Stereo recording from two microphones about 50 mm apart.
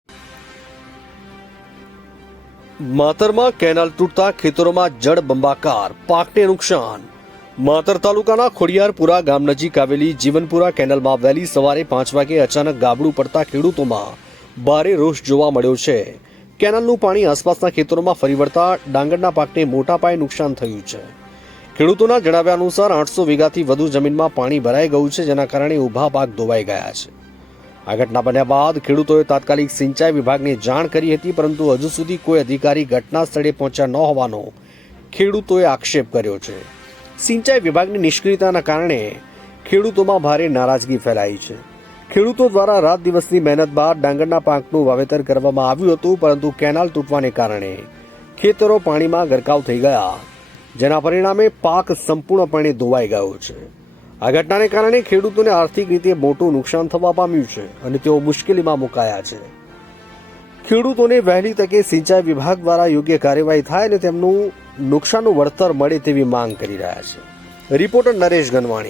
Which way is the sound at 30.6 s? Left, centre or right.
Centre.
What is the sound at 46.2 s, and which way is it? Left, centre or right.
Speech, left.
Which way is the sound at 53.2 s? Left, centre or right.
Left.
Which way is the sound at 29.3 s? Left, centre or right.
Left.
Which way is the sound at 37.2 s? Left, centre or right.
Left.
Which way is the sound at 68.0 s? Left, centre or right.
Left.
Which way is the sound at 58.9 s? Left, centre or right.
Left.